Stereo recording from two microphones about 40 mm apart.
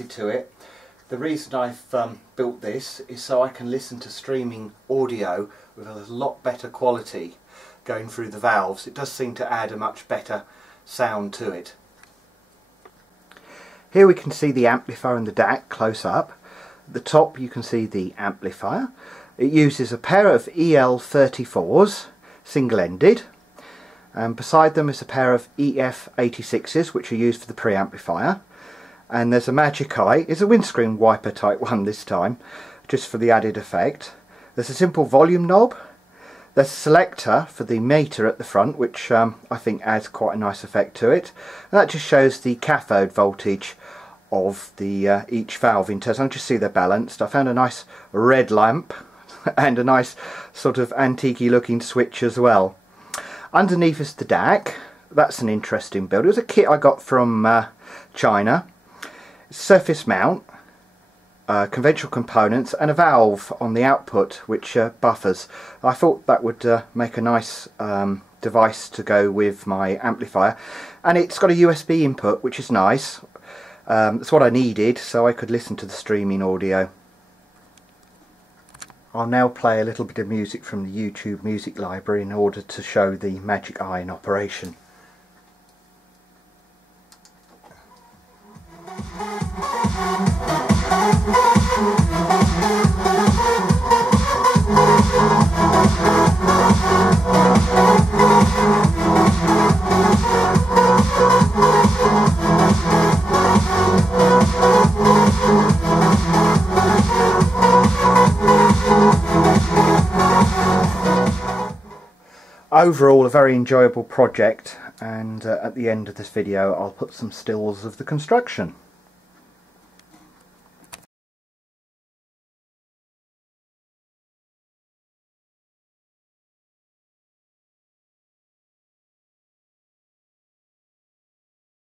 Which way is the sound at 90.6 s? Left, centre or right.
Centre.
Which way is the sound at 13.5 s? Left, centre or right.
Centre.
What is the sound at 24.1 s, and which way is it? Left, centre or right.
Speech, centre.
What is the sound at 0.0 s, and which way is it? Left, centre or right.
Speech, centre.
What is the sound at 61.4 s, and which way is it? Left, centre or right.
Speech, centre.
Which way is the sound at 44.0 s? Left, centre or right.
Centre.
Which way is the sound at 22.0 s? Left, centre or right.
Centre.